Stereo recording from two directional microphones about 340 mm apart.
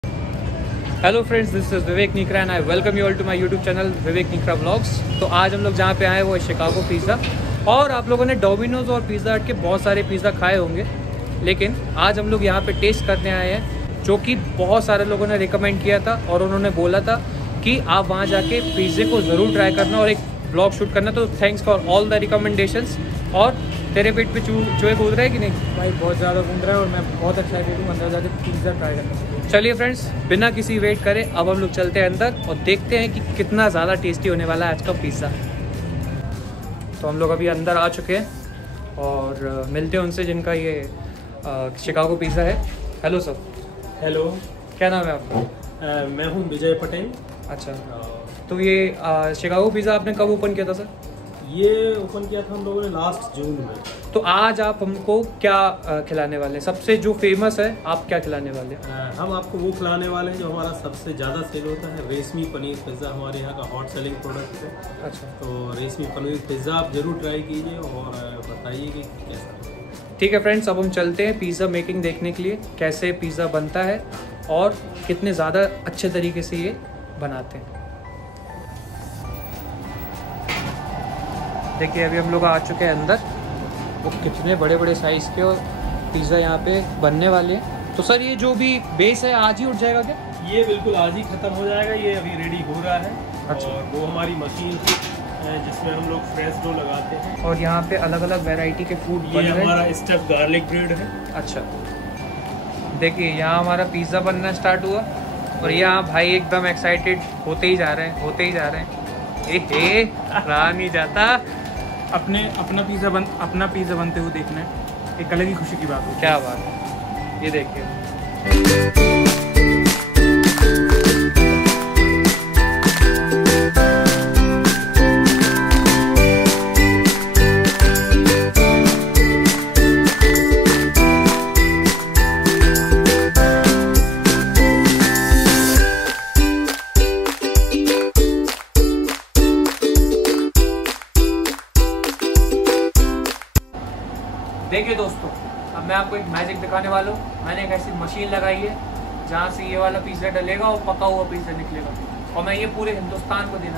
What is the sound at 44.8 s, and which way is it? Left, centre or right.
Speech, centre.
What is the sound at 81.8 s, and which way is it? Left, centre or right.
Speech, centre.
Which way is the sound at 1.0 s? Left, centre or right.
Centre.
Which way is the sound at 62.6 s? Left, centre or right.
Centre.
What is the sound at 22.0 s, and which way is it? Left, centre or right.
Speech, centre.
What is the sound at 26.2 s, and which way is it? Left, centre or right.
Speech, centre.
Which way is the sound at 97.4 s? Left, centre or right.
Centre.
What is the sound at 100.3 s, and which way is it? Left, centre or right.
Speech, left.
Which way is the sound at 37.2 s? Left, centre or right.
Centre.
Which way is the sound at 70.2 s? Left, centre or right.
Centre.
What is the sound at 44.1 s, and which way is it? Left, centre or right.
A man's voice, centre.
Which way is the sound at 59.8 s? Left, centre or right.
Centre.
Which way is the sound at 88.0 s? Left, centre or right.
Centre.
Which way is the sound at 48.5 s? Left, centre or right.
Centre.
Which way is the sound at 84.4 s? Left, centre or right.
Centre.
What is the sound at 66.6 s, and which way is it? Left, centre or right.
Speech, centre.